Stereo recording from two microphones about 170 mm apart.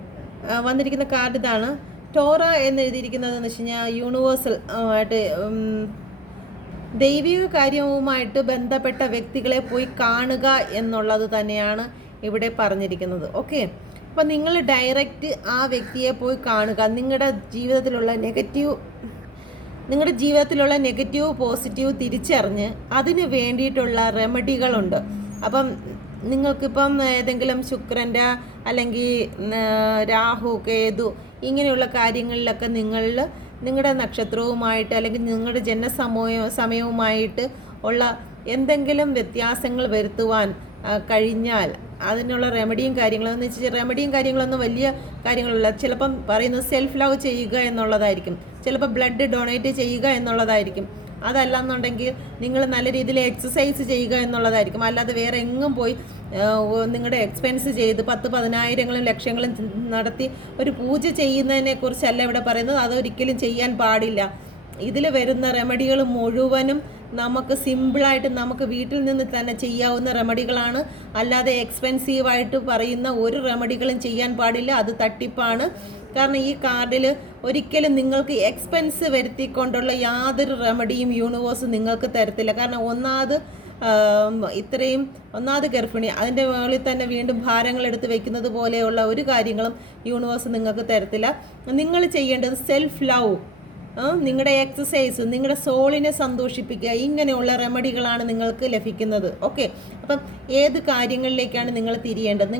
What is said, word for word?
വന്നിരിക്കുന്ന കാർഡ് ഇതാണ്. ടോറ എന്ന് എഴുതിയിരിക്കുന്നതെന്ന് വെച്ച് കഴിഞ്ഞാൽ യൂണിവേഴ്സൽ ആയിട്ട് ദൈവിക കാര്യവുമായിട്ട് ബന്ധപ്പെട്ട വ്യക്തികളെ പോയി കാണുക എന്നുള്ളത് തന്നെയാണ് ഇവിടെ പറഞ്ഞിരിക്കുന്നത്. ഓക്കെ, അപ്പോൾ നിങ്ങൾ ഡയറക്റ്റ് ആ വ്യക്തിയെ പോയി കാണുക. നിങ്ങളുടെ ജീവിതത്തിലുള്ള നെഗറ്റീവ് നിങ്ങളുടെ ജീവിതത്തിലുള്ള നെഗറ്റീവ് പോസിറ്റീവ് തിരിച്ചറിഞ്ഞ് അതിന് വേണ്ടിയിട്ടുള്ള റെമഡികളുണ്ട്. അപ്പം നിങ്ങൾക്കിപ്പം ഏതെങ്കിലും ശുക്രൻ്റെ അല്ലെങ്കിൽ രാഹു കേതു ഇങ്ങനെയുള്ള കാര്യങ്ങളിലൊക്കെ നിങ്ങളിൽ നിങ്ങളുടെ നക്ഷത്രവുമായിട്ട് അല്ലെങ്കിൽ നിങ്ങളുടെ ജനസമൂഹ സമയവുമായിട്ട് ഉള്ള എന്തെങ്കിലും വ്യത്യാസങ്ങൾ വരുത്തുവാൻ കഴിഞ്ഞാൽ അതിനുള്ള റെമഡിയും കാര്യങ്ങളും എന്ന് വെച്ചാൽ റെമഡിയും കാര്യങ്ങളൊന്നും വലിയ കാര്യങ്ങളല്ല. ചിലപ്പം പറയുന്നത് സെൽഫ് ലവ് ചെയ്യുക എന്നുള്ളതായിരിക്കും, ചിലപ്പോൾ ബ്ലഡ് ഡൊണേറ്റ് ചെയ്യുക എന്നുള്ളതായിരിക്കും, അതല്ലെന്നുണ്ടെങ്കിൽ നിങ്ങൾ നല്ല രീതിയിൽ എക്സസൈസ് ചെയ്യുക എന്നുള്ളതായിരിക്കും. അല്ലാതെ വേറെ എങ്ങും പോയി നിങ്ങളുടെ എക്സ്പെൻസ് ചെയ്ത് പത്ത് പതിനായിരങ്ങളും ലക്ഷങ്ങളും നടത്തി ഒരു പൂജ ചെയ്യുന്നതിനെ കുറിച്ചല്ല ഇവിടെ പറയുന്നത്. അതൊരിക്കലും ചെയ്യാൻ പാടില്ല. ഇതിൽ വരുന്ന റെമഡികൾ മുഴുവനും നമുക്ക് സിമ്പിളായിട്ട് നമുക്ക് വീട്ടിൽ നിന്ന് തന്നെ ചെയ്യാവുന്ന റെമഡികളാണ്. അല്ലാതെ എക്സ്പെൻസീവായിട്ട് പറയുന്ന ഒരു റെമഡികളും ചെയ്യാൻ പാടില്ല. അത് തട്ടിപ്പാണ്. കാരണം ഈ കാർഡിൽ ഒരിക്കലും നിങ്ങൾക്ക് എക്സ്പെൻസ് വരുത്തിക്കൊണ്ടുള്ള യാതൊരു റെമഡിയും യൂണിവേഴ്സ് നിങ്ങൾക്ക് തരത്തില്ല. കാരണം ഒന്നാമത് ഇത്രയും ഒന്നാമത് ഗർഭിണി, അതിൻ്റെ മുകളിൽ തന്നെ വീണ്ടും ഭാരങ്ങളെടുത്ത് വെക്കുന്നത് പോലെയുള്ള ഒരു കാര്യങ്ങളും യൂണിവേഴ്സ് നിങ്ങൾക്ക് തരത്തില്ല. നിങ്ങൾ ചെയ്യേണ്ടത് സെൽഫ് ലവ്, നിങ്ങളുടെ എക്സസൈസ്, നിങ്ങളുടെ സോളിനെ സന്തോഷിപ്പിക്കുക, ഇങ്ങനെയുള്ള റെമഡികളാണ് നിങ്ങൾക്ക് ലഭിക്കുന്നത്. ഓക്കെ, അപ്പം ഏത് കാര്യങ്ങളിലേക്കാണ് നിങ്ങൾ തിരിയേണ്ടത്?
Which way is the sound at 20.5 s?
30° right (ahead or behind).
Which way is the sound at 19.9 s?
30° right (ahead or behind).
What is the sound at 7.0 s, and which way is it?
A woman's voice, 30° right (ahead or behind).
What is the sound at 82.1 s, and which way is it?
A woman's voice, 35° right (ahead or behind).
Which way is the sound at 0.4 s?
30° right (ahead or behind).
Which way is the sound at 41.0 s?
30° right (ahead or behind).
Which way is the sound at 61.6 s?
35° right (ahead or behind).